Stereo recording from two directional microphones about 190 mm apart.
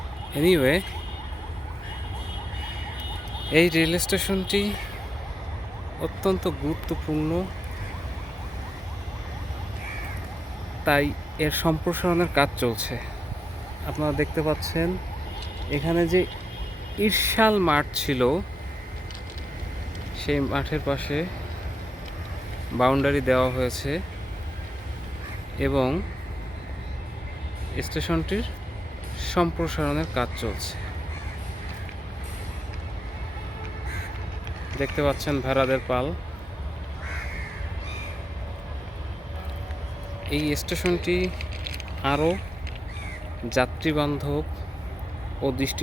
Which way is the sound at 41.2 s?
55° right (ahead or behind).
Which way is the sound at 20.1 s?
5° left (ahead or behind).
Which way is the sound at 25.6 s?
Centre (ahead or behind).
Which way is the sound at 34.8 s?
Centre (ahead or behind).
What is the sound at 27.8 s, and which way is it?
Speech, 5° left (ahead or behind).